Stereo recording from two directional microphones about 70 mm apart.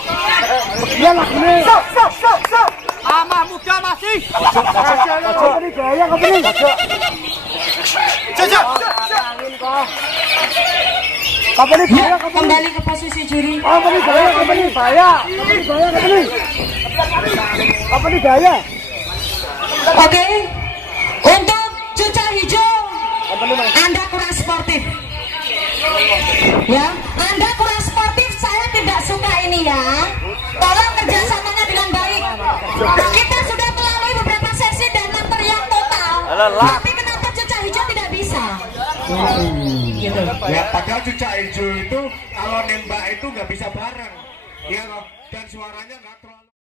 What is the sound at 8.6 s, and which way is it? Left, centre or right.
Speech, left.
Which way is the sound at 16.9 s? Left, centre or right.
Left.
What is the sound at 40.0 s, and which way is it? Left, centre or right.
Speech, left.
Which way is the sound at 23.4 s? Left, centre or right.
Left.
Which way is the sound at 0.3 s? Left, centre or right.
Left.